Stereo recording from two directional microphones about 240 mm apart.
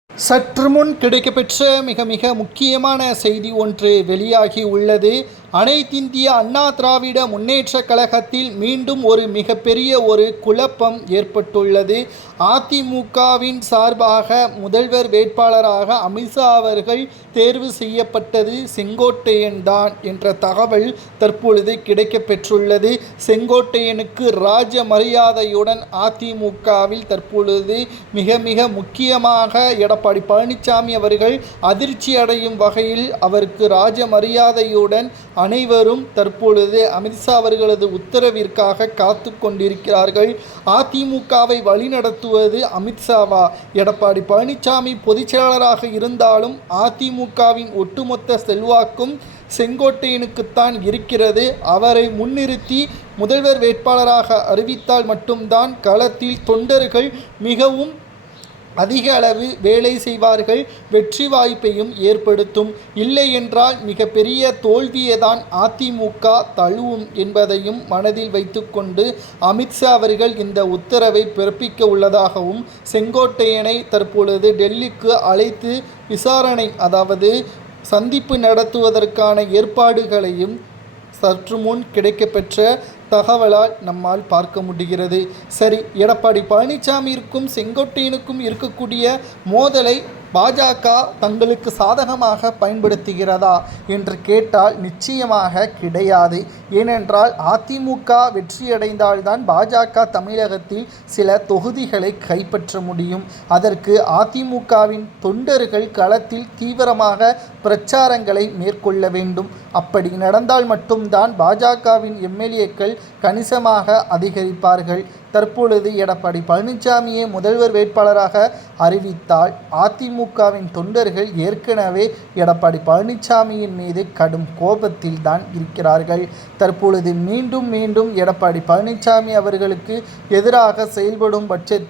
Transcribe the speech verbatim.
சற்று முன் கிடைக்கப்பெற்ற மிக மிக முக்கியமான செய்தி ஒன்று வெளியாகி உள்ளது. அனைத்திந்திய அண்ணா திராவிட முன்னேற்ற கழகத்தில் மீண்டும் ஒரு மிகப்பெரிய ஒரு குழப்பம் ஏற்பட்டுள்ளது. அதிமுகவின் சார்பாக முதல்வர் வேட்பாளராக அமித்ஷா அவர்கள் தேர்வு செய்யப்பட்டது செங்கோட்டையன் தான் என்ற தகவல் தற்பொழுது கிடைக்கப்பெற்றுள்ளது. செங்கோட்டையனுக்கு ராஜ மரியாதையுடன் அதிமுகவில் தற்பொழுது மிக மிக முக்கியமாக எடப்பாடி பழனிசாமி அவர்கள் அதிர்ச்சி அடையும் வகையில் அவருக்கு ராஜ மரியாதையுடன் அனைவரும் தற்பொழுது அமித்ஷா அவர்களது உத்தரவிற்காக காத்து கொண்டிருக்கிறார்கள். அதிமுகவை வழிநடத்துவது அமித்ஷாவா? எடப்பாடி பழனிசாமி பொதுச்செயலாளராக இருந்தாலும் அதிமுகவின் ஒட்டுமொத்த செல்வாக்கும் செங்கோட்டையனுக்குத்தான் இருக்கிறது. அவரை முன்னிறுத்தி முதல்வர் வேட்பாளராக அறிவித்தால் மட்டும்தான் களத்தில் தொண்டர்கள் மிகவும் அதிக அளவு வேலை செய்வார்கள், வெற்றி வாய்ப்பையும் ஏற்படுத்தும். இல்லை என்றால் மிகப்பெரிய தோல்வியை தான் அதிமுக தழுவும் என்பதையும் மனதில் வைத்துக்கொண்டு அமித்ஷா அவர்கள் இந்த உத்தரவை பிறப்பிக்க உள்ளதாகவும் செங்கோட்டையனை தற்பொழுது டெல்லிக்கு அழைத்து விசாரணை அதாவது சந்திப்பு நடத்துவதற்கான ஏற்பாடுகளையும் சற்று முன் கிடைக்கப்பெற்ற தகவலால் நம்மால் பார்க்க முடிகிறது. சரி, எடப்பாடி பழனிசாமிக்கும் செங்கோட்டையனுக்கும் இருக்கக்கூடிய மோதலை பாஜக தங்களுக்கு சாதகமாக பயன்படுத்துகிறதா என்று கேட்டால் நிச்சயமாக கிடையாது. ஏனென்றால் அதிமுக வெற்றியடைந்தால்தான் பாஜக தமிழகத்தில் சில தொகுதிகளை கைப்பற்ற முடியும். அதற்கு அதிமுகவின் தொண்டர்கள் களத்தில் தீவிரமாக பிரச்சாரங்களை மேற்கொள்ள வேண்டும். அப்படி நடந்தால் மட்டும்தான் பாஜகவின் எம்எல்ஏக்கள் கணிசமாக அதிகரிப்பார்கள். தற்பொழுது எடப்பாடி பழனிசாமியை முதல்வர் வேட்பாளராக அறிவித்தால் அதிமுகவின் தொண்டர்கள் ஏற்கனவே எடப்பாடி பழனிசாமியின் மீது கடும் கோபத்தில் தான் இருக்கிறார்கள். தற்பொழுது மீண்டும் மீண்டும் எடப்பாடி பழனிசாமி அவர்களுக்கு எதிராக செயல்படும் பட்சத்தில்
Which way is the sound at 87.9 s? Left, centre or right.
Right.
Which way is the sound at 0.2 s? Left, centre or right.
Centre.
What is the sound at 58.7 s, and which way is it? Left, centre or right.
Speech, right.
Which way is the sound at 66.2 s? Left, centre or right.
Right.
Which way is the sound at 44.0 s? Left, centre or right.
Right.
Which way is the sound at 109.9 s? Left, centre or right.
Centre.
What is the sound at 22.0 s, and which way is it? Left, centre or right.
Speech, right.